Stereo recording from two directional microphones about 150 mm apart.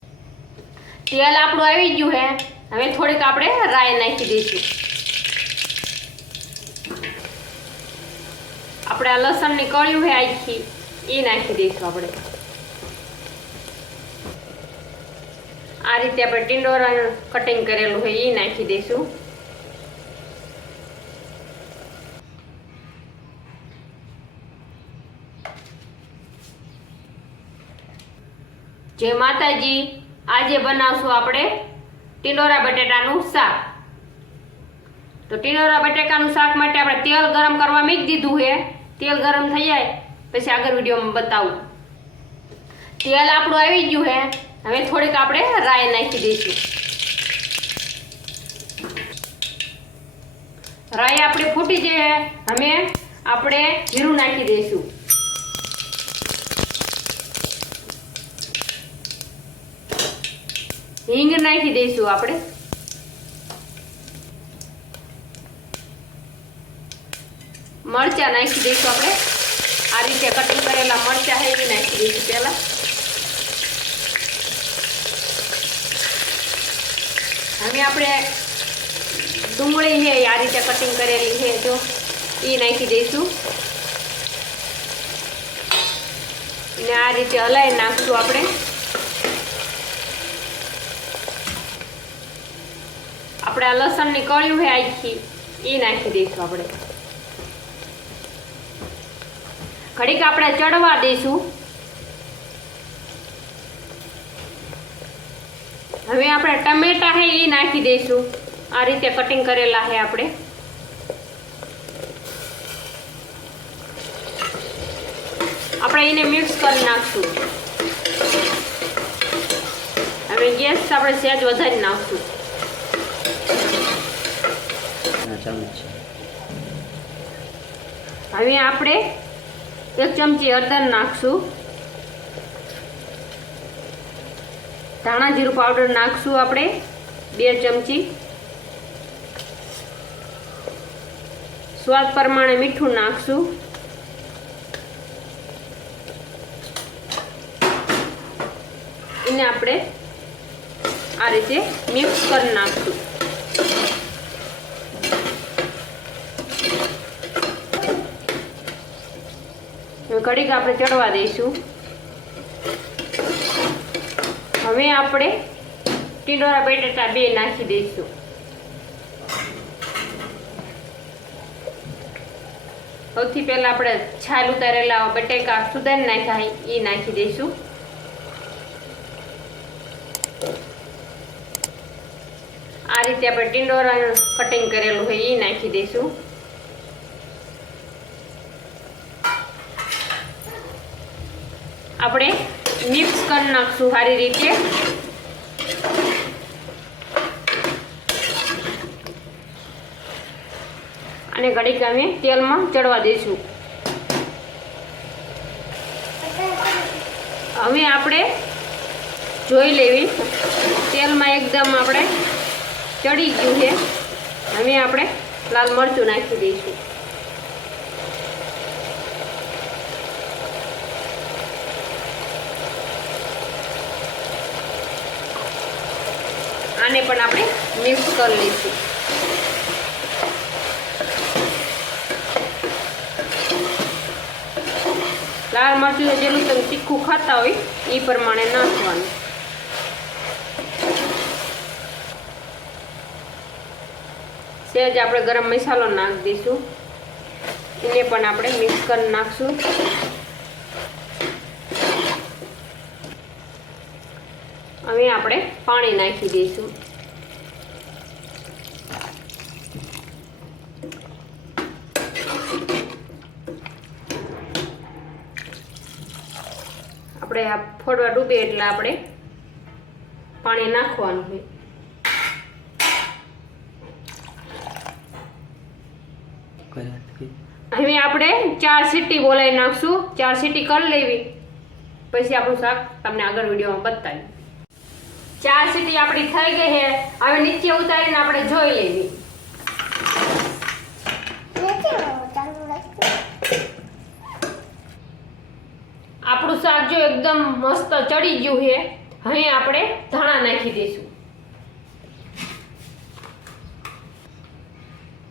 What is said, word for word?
તેલ આપણું આવી ગયું હે. હવે થોડીક આપણે રાઈ નાખી દઈશું. આપણે આ લસણની કળિયું હે આખી એ નાખી દઈશું. આપણે આ રીતે આપણે ટીંડોરા કટિંગ કરેલું હોય એ નાખી દઈશું. જય માતાજી. આજે બનાવશું આપણે ટીંડોરા બટેટાનું શાક. તો ટીંડોરા બટેકાનું શાક માટે આપણે તેલ ગરમ કરવા મૂકી દીધું છે. તેલ ગરમ થઈ જાય પછી આગળ વિડીયોમાં બતાવું. તેલ આપણું આવી ગયું છે. હવે થોડીક આપણે રાઈ નાખી દઈશું. રાઈ આપણી ફૂટી જાય હવે આપણે જીરું નાખી દઈશું. હિંગ નાખી દઈશું. આપણે મરચા નાખી દઈશું. આપણે આ રીતે કટિંગ કરેલા મરચા છે એ નાખી દઈશું. પહેલા હવે આપણે ડુંગળી છે આ રીતે કટિંગ કરેલી છે જો એ નાખી દઈશું. ને આ રીતે હલાવી નાખશું. આપણે આપણે આ લસણની કળિયું છે આખી એ નાખી દઈશું. આપણે ઘડીક આપણે ચડવા દઈશું. હવે આપણે ટમેટા છે એ નાખી દઈશું. આ રીતે કટિંગ કરેલા છે આપણે. આપણે એને મિક્સ કરી નાખશું. હવે ગેસ આપણે સહેજ વધારી નાખશું. હવે આપણે એક ચમચી હળદર નાખશું. ધાણા જીરું પાવડર નાખશું. આપણે બે ચમચી. સ્વાદ પ્રમાણે મીઠું નાખશું. એને આપણે આ રીતે મિક્સ કરી નાખશું. ઘડીક આપણે ચડવા દઈશું. હવે આપણે ટીંડોરા બટેટા બે નાખી દઈશું. સૌથી પહેલાં આપણે છાલ ઉતારેલા બટેકા સુધારી નાખ્યા એ નાખી દઈશું. આ રીતે આપણે ટીંડોરા કટિંગ કરેલું હોય એ નાખી દઈશું. આપણે મિક્સ કરી નાખશું સારી રીતે. અને ઘડીક અમે તેલમાં ચડવા દઈશું. હવે આપણે જોઈ લેવી તેલમાં એકદમ આપણે ચડી ગયું છે. હવે આપણે લાલ મરચું નાખી દઈશું. આને પણ આપણે મિક્સ કરી લઈશું. લાલ મરચું જેટલું તમે તીખું ખાતા હોય એ પ્રમાણે નાખવાનું. સહેજ આપણે ગરમ મસાલો નાખી દઈશું. એને પણ આપણે મિક્સ કરી નાખશું. હવે આપણે પાણી નાખી દઈશું. આપણે આ ફોડવા ડૂબે એટલે આપણે પાણી નાખવાનું હોય. હવે આપણે ચાર સીટી બોલાવી નાખશું. ચાર સીટી કરી લેવી પછી આપણું શાક તમને આગળ વિડીયોમાં બતાવી. ચાર સીટી આપણી થઈ ગઈ છે. હવે નીચે ઉતારીને આપણે જોઈ લેવી. આપણું શાક જો એકદમ મસ્ત ચડી ગયું છે. હવે આપણે ધાણા નાખી દઈશું.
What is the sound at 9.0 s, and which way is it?
A woman's voice, centre (ahead or behind).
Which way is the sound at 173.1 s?
5° left (ahead or behind).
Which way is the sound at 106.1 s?
Centre (ahead or behind).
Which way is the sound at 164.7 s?
10° left (ahead or behind).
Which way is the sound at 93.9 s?
Centre (ahead or behind).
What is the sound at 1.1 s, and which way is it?
A woman's voice, centre (ahead or behind).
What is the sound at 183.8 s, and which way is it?
Speech, centre (ahead or behind).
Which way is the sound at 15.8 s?
Centre (ahead or behind).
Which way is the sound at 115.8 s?
Centre (ahead or behind).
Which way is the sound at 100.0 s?
10° left (ahead or behind).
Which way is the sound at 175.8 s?
Centre (ahead or behind).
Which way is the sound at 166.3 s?
10° left (ahead or behind).